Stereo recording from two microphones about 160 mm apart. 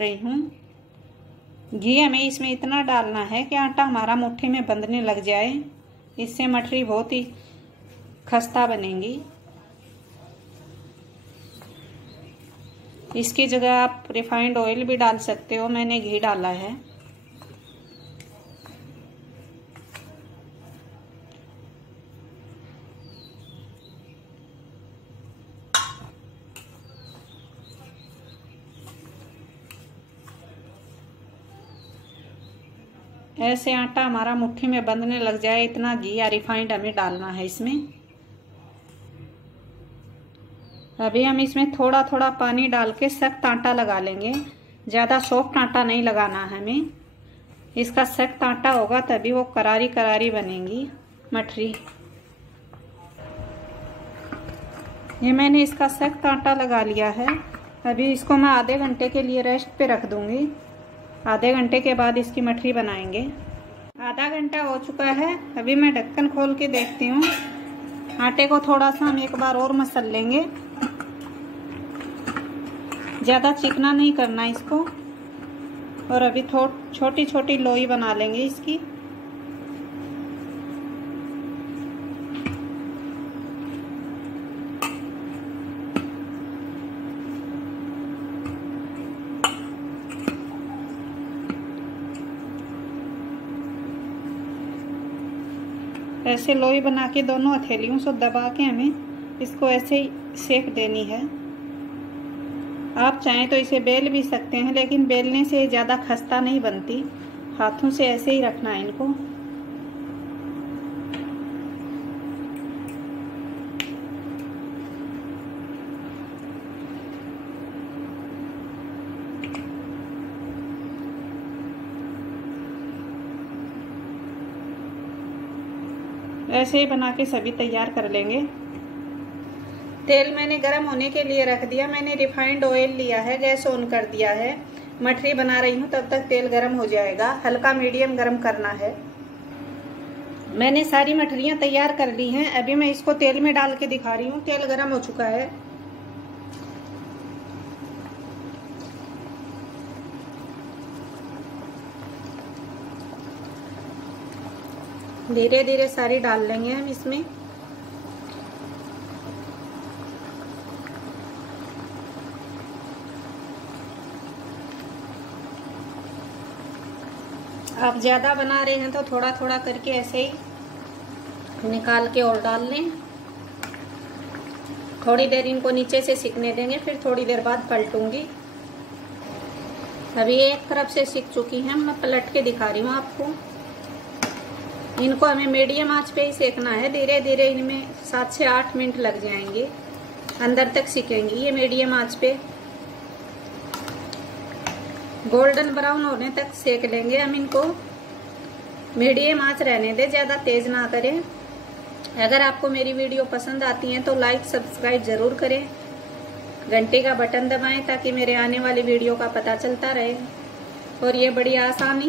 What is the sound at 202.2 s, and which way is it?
A woman's voice, 25° right (ahead or behind).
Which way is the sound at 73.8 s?
35° right (ahead or behind).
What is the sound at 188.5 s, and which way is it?
A woman's voice, 25° right (ahead or behind).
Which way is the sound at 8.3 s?
30° right (ahead or behind).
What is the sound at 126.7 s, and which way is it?
A woman's voice, 35° right (ahead or behind).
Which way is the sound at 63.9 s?
25° right (ahead or behind).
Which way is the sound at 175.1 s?
30° right (ahead or behind).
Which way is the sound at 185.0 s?
25° right (ahead or behind).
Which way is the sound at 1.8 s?
35° right (ahead or behind).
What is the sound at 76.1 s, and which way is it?
A woman's voice, 40° right (ahead or behind).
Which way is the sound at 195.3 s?
25° right (ahead or behind).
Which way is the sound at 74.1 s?
25° right (ahead or behind).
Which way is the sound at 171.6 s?
25° right (ahead or behind).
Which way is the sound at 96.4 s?
40° right (ahead or behind).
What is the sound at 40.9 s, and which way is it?
A woman's voice, 30° right (ahead or behind).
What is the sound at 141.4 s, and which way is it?
A woman's voice, 25° right (ahead or behind).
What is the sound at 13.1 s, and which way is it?
A woman's voice, 30° right (ahead or behind).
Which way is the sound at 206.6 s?
25° right (ahead or behind).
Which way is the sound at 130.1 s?
25° right (ahead or behind).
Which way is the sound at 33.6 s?
35° right (ahead or behind).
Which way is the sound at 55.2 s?
20° right (ahead or behind).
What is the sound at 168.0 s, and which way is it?
A woman's voice, 40° right (ahead or behind).